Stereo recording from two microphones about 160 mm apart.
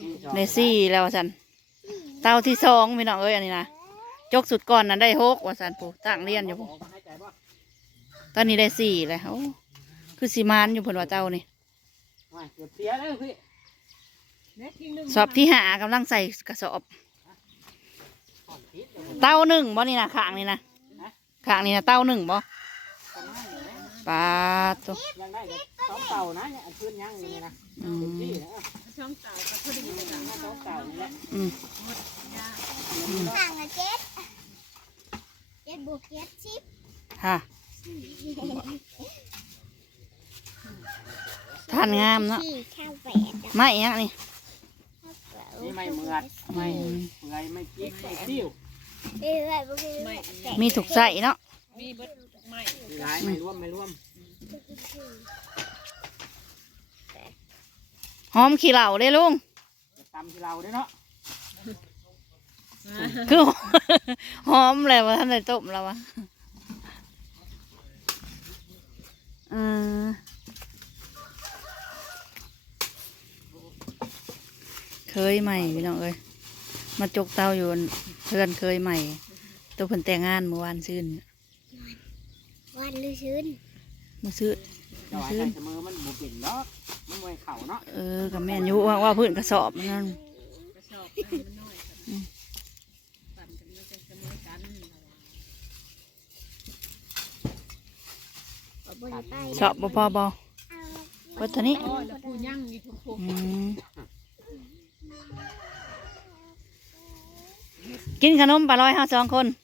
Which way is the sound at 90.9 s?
60° right (ahead or behind).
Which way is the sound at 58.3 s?
Centre (ahead or behind).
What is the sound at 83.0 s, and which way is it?
A child's voice, 70° right (ahead or behind).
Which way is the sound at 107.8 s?
10° right (ahead or behind).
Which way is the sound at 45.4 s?
60° right (ahead or behind).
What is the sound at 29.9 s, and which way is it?
A child's voice, 40° right (ahead or behind).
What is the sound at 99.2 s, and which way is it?
Speech, 70° right (ahead or behind).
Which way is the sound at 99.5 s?
5° right (ahead or behind).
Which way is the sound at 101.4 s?
15° right (ahead or behind).